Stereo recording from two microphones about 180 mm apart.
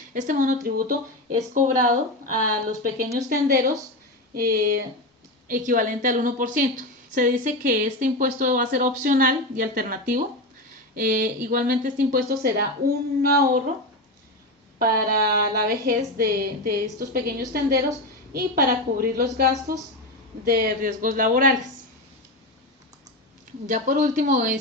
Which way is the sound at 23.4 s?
45° right (ahead or behind).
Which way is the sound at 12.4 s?
60° right (ahead or behind).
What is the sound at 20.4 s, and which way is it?
A woman's voice, 55° right (ahead or behind).